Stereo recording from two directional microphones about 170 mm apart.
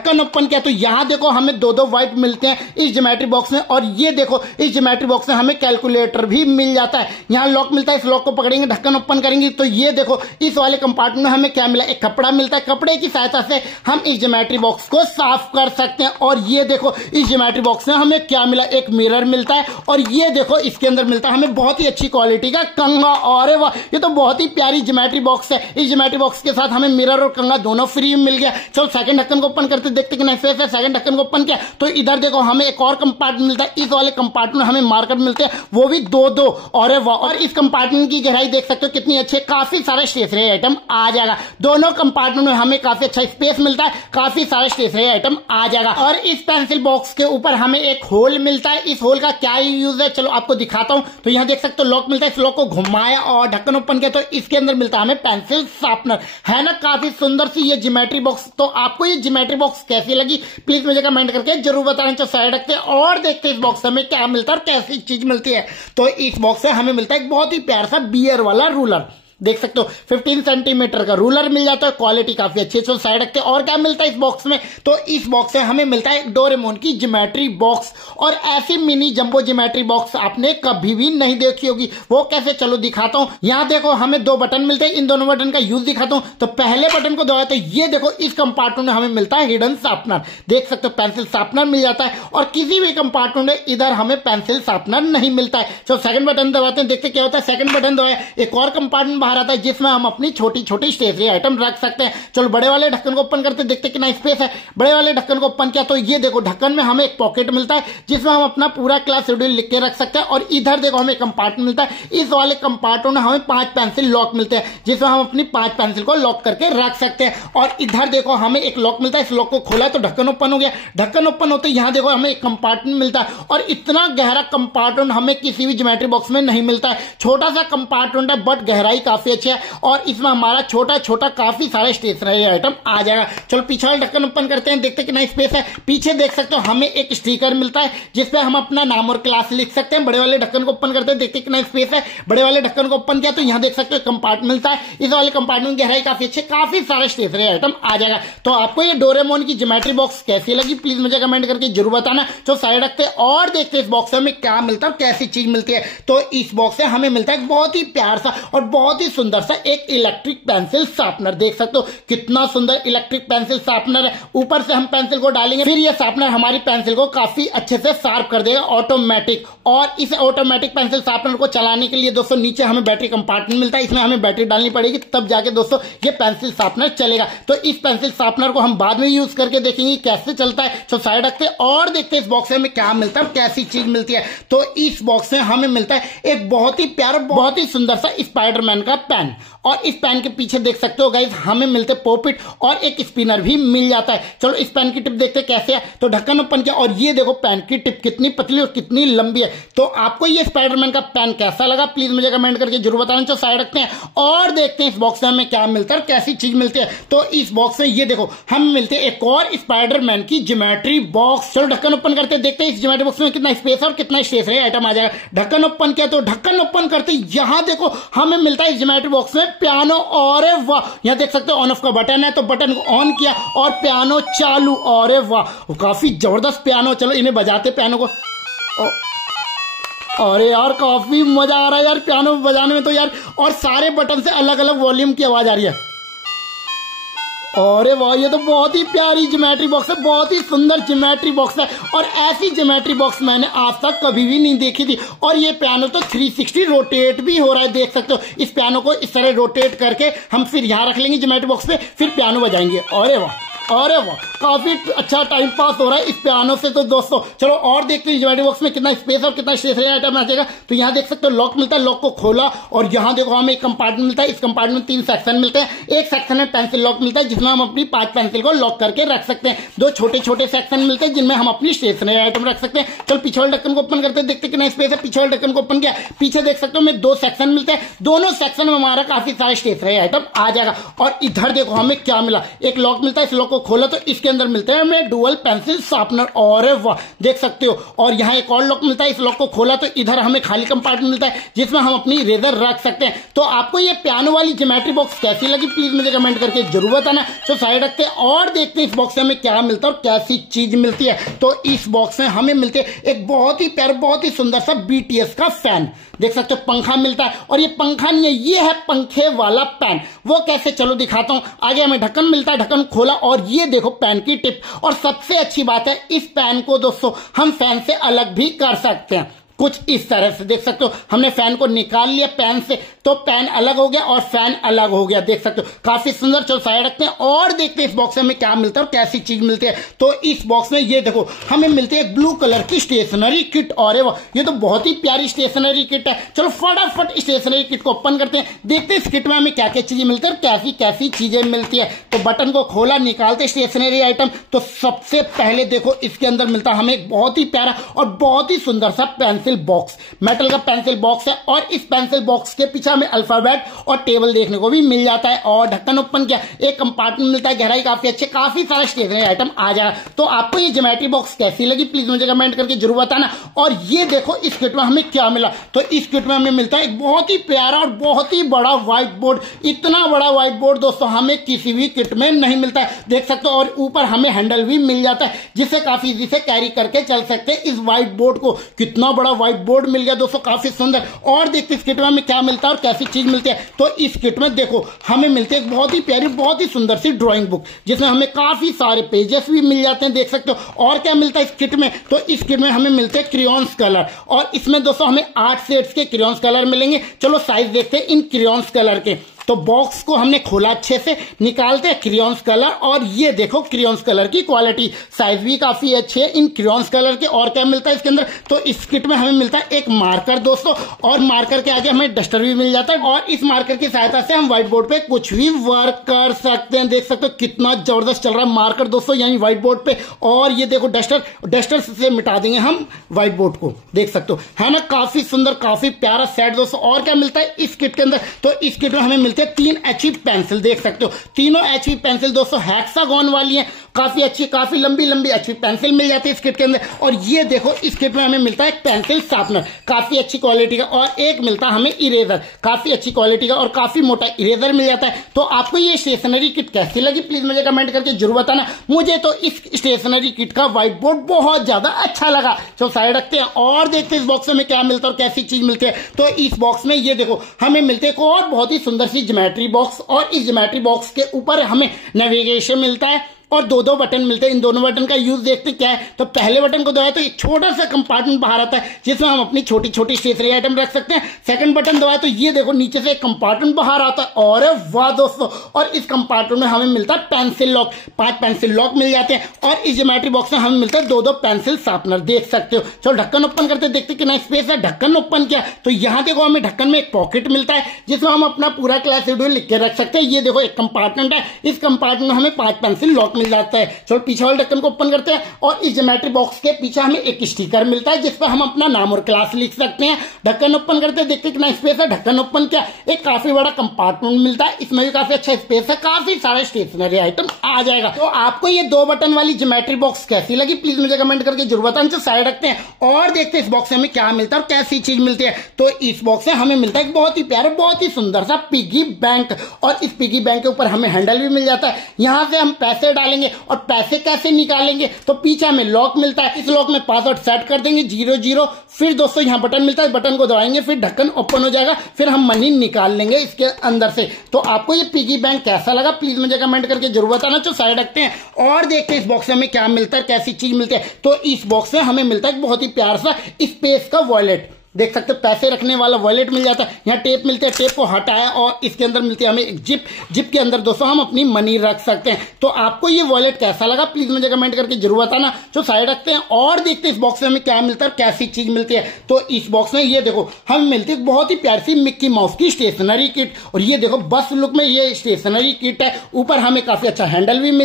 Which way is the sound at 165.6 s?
30° left (ahead or behind).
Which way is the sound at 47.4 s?
25° left (ahead or behind).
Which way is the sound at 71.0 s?
25° left (ahead or behind).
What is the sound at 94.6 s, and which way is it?
Speech, 25° left (ahead or behind).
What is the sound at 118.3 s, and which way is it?
Speech, 30° left (ahead or behind).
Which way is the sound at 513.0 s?
70° left (ahead or behind).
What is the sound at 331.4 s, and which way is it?
Speech, 45° left (ahead or behind).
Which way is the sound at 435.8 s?
45° left (ahead or behind).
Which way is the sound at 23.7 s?
30° left (ahead or behind).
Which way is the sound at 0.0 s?
40° left (ahead or behind).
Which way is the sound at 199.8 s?
45° left (ahead or behind).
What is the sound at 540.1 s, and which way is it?
Speech, 45° left (ahead or behind).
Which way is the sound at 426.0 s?
40° left (ahead or behind).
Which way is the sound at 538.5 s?
90° left.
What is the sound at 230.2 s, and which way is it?
Speech, 35° left (ahead or behind).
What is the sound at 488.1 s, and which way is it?
Speech, 25° left (ahead or behind).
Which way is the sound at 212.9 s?
30° left (ahead or behind).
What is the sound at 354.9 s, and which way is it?
Speech, 35° left (ahead or behind).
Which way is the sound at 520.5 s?
25° left (ahead or behind).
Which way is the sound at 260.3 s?
25° left (ahead or behind).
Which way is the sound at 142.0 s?
40° left (ahead or behind).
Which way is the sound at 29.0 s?
30° left (ahead or behind).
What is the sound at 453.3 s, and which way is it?
Speech, 40° left (ahead or behind).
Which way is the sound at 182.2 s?
50° left (ahead or behind).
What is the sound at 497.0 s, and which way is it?
Speech, 30° left (ahead or behind).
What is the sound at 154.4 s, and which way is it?
Speech, 65° left (ahead or behind).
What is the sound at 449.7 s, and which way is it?
Speech, 35° left (ahead or behind).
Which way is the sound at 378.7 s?
35° left (ahead or behind).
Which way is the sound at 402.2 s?
35° left (ahead or behind).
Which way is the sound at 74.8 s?
50° left (ahead or behind).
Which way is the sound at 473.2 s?
30° left (ahead or behind).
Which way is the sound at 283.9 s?
30° left (ahead or behind).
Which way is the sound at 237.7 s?
35° left (ahead or behind).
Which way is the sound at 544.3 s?
25° left (ahead or behind).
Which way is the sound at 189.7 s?
30° left (ahead or behind).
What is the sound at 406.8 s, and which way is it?
Speech, 45° left (ahead or behind).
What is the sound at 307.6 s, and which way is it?
Speech, 35° left (ahead or behind).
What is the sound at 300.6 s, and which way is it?
Speech, 45° left (ahead or behind).